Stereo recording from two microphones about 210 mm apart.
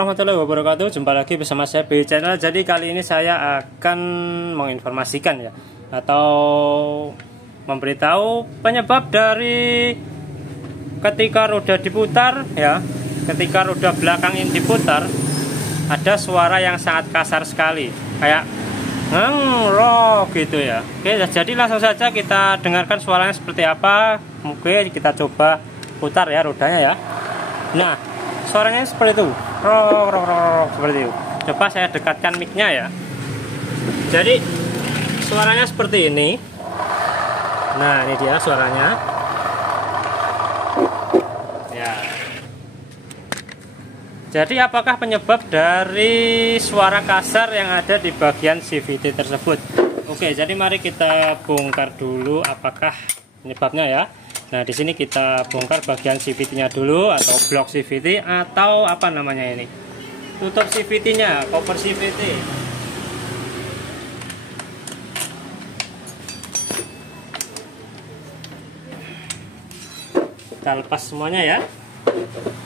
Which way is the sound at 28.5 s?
10° left (ahead or behind).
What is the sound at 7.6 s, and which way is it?
Speech, 10° right (ahead or behind).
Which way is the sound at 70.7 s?
30° right (ahead or behind).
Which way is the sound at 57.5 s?
50° right (ahead or behind).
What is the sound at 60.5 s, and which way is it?
Speech, 50° right (ahead or behind).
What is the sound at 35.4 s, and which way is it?
Speech, 20° left (ahead or behind).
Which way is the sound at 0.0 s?
20° right (ahead or behind).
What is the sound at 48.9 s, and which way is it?
Speech, 25° right (ahead or behind).